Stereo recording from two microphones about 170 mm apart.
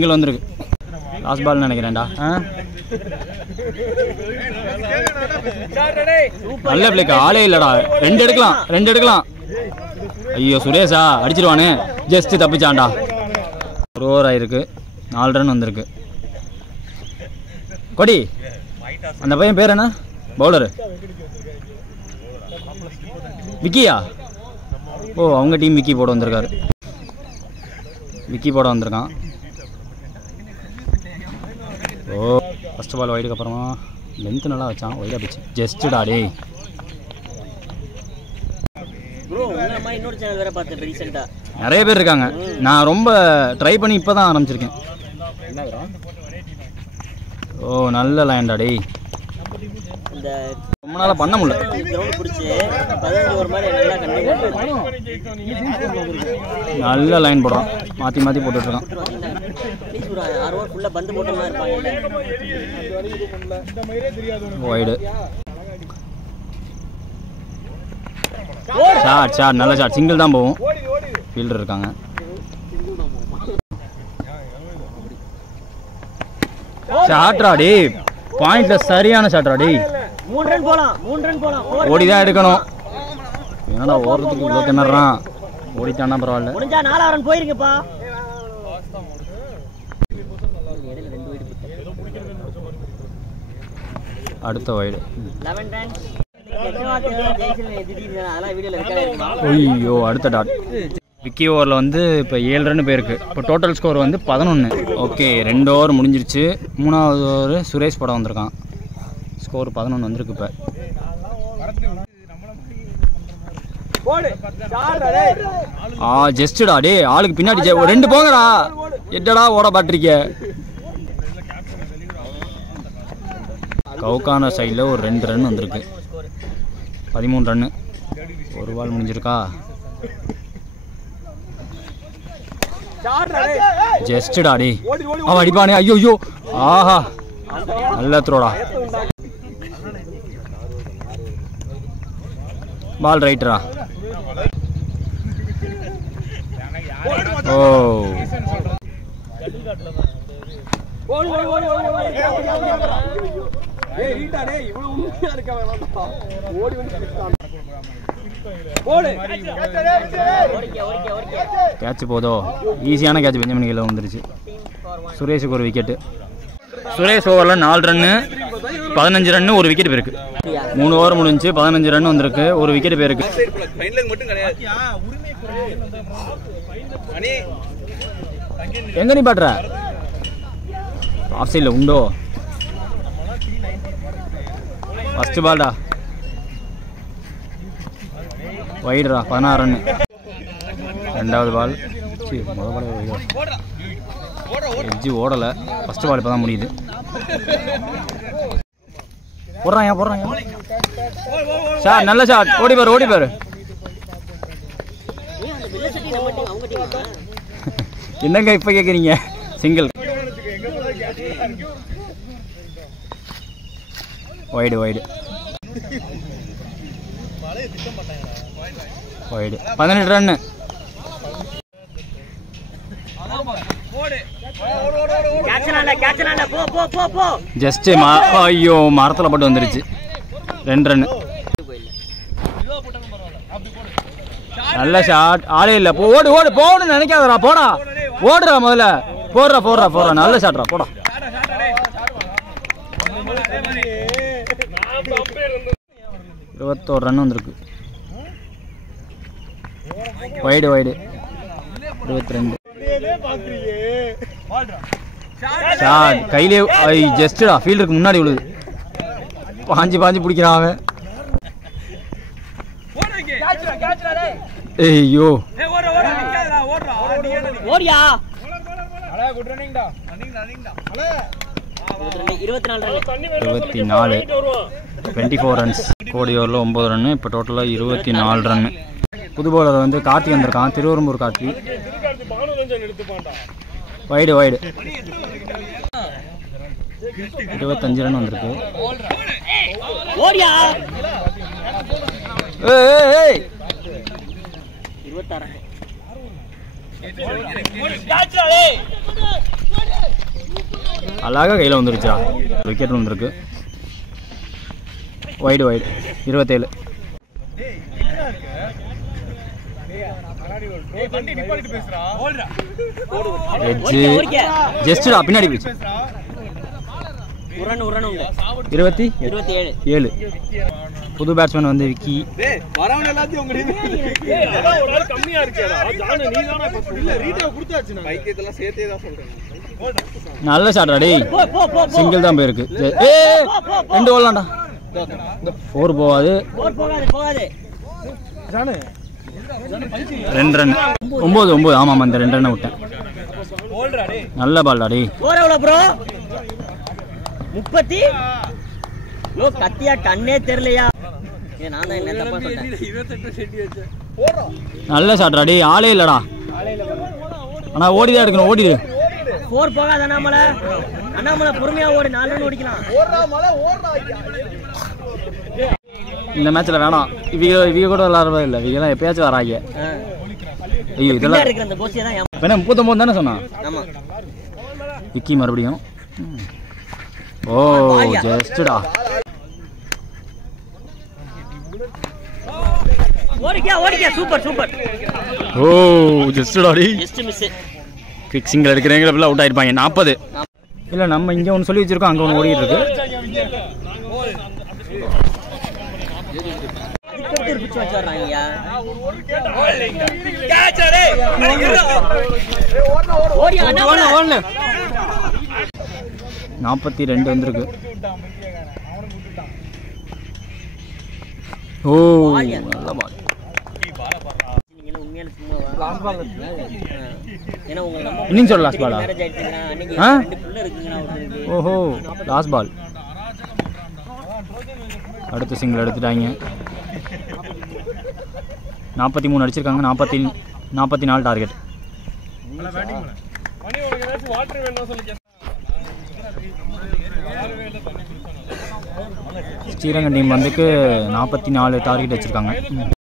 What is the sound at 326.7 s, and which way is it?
Speech, 45° left (ahead or behind).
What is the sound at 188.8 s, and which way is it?
Speech, 15° left (ahead or behind).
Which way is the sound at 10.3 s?
40° left (ahead or behind).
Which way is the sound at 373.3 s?
40° left (ahead or behind).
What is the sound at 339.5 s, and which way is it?
Speech, 60° left (ahead or behind).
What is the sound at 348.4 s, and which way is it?
Clip-clop, 30° left (ahead or behind).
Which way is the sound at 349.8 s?
75° left (ahead or behind).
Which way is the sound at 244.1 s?
65° left (ahead or behind).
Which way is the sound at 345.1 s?
90° left.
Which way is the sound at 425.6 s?
15° left (ahead or behind).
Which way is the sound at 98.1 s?
30° right (ahead or behind).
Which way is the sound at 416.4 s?
55° left (ahead or behind).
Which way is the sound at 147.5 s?
25° left (ahead or behind).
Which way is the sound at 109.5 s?
10° left (ahead or behind).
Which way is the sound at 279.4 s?
20° left (ahead or behind).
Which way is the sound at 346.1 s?
30° left (ahead or behind).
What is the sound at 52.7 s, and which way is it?
Speech, 50° left (ahead or behind).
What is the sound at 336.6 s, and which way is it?
Speech, 60° left (ahead or behind).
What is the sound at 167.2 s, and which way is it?
Speech, 15° right (ahead or behind).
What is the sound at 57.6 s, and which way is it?
A man's voice, 35° left (ahead or behind).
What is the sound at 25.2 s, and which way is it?
A man's voice, 20° left (ahead or behind).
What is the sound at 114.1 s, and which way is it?
Speech, 35° right (ahead or behind).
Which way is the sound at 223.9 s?
70° left (ahead or behind).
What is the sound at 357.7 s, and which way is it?
A man's voice, 30° left (ahead or behind).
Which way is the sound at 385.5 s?
10° left (ahead or behind).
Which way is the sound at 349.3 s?
75° left (ahead or behind).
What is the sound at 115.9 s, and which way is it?
Speech, 20° left (ahead or behind).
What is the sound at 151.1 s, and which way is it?
Speech, 35° right (ahead or behind).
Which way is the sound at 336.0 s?
30° left (ahead or behind).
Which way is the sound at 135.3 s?
20° left (ahead or behind).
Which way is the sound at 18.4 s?
45° left (ahead or behind).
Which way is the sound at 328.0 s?
60° left (ahead or behind).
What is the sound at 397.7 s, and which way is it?
Speech, 70° left (ahead or behind).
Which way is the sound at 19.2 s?
20° left (ahead or behind).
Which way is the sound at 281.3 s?
50° left (ahead or behind).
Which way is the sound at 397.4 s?
45° left (ahead or behind).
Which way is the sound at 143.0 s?
20° left (ahead or behind).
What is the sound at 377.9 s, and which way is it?
Speech, 70° left (ahead or behind).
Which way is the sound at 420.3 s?
60° left (ahead or behind).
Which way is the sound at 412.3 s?
75° left (ahead or behind).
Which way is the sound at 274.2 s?
30° left (ahead or behind).